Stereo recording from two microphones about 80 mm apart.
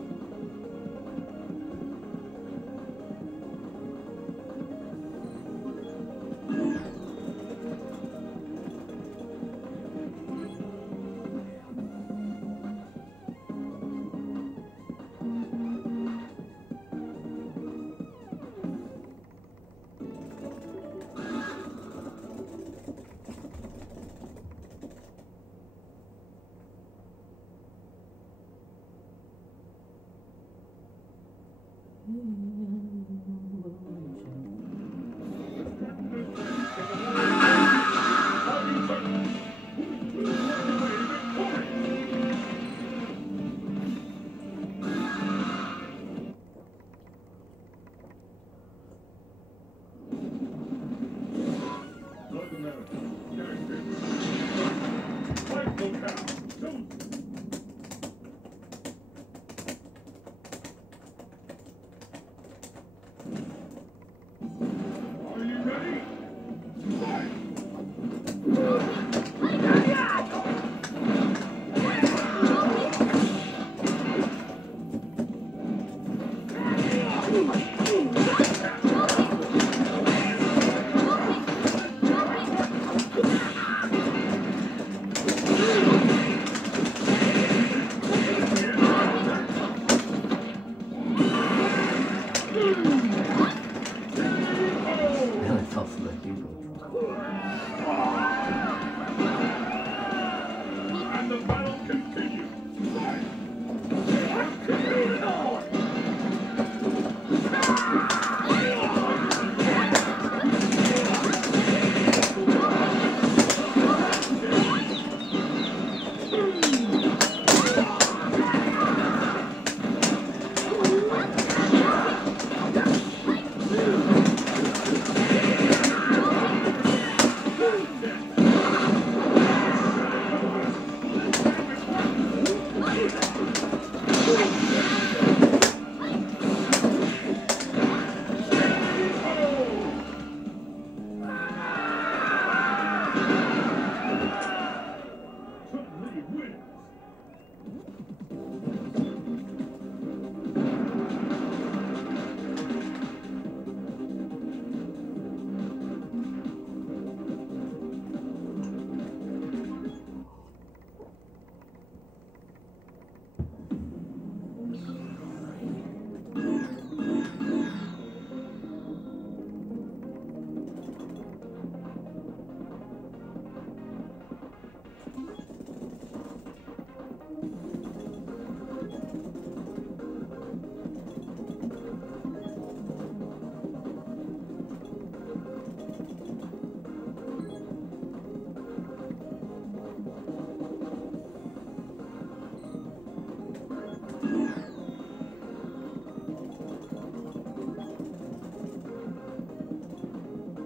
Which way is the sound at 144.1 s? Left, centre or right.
Left.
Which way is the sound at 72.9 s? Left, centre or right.
Left.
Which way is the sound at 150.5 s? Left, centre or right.
Centre.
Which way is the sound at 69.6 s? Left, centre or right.
Left.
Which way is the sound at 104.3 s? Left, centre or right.
Left.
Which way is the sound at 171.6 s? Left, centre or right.
Centre.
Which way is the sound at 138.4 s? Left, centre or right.
Left.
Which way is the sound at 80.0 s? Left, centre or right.
Left.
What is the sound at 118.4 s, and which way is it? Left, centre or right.
Music, centre.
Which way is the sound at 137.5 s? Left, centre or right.
Centre.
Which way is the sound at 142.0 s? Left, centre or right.
Left.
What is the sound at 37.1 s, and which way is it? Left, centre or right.
Music, centre.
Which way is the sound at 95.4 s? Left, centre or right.
Centre.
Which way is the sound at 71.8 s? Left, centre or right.
Left.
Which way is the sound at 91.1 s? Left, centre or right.
Centre.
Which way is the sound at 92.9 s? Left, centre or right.
Left.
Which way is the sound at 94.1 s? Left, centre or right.
Left.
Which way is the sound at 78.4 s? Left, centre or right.
Left.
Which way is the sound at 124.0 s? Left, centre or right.
Centre.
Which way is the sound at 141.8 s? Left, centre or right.
Centre.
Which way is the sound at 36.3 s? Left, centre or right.
Centre.